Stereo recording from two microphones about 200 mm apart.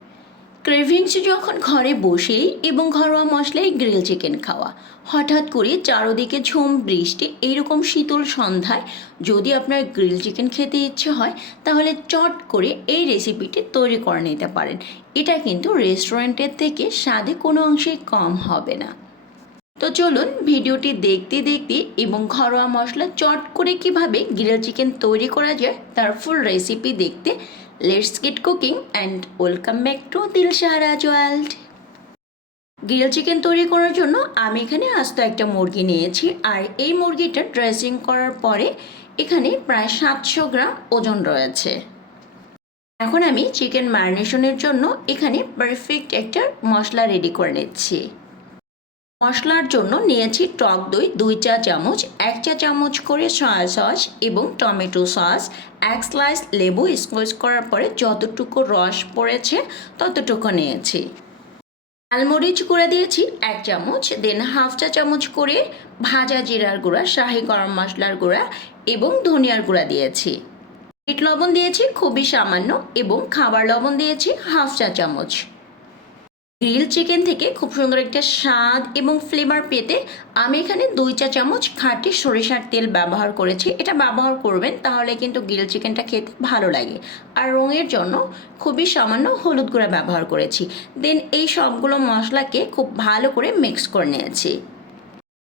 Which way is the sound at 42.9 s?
55° left (ahead or behind).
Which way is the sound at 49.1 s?
55° left (ahead or behind).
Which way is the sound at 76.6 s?
55° left (ahead or behind).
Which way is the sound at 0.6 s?
55° left (ahead or behind).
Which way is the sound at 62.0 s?
50° left (ahead or behind).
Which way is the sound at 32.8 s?
55° left (ahead or behind).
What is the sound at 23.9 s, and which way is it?
A woman's voice, 55° left (ahead or behind).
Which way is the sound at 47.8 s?
55° left (ahead or behind).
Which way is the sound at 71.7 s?
55° left (ahead or behind).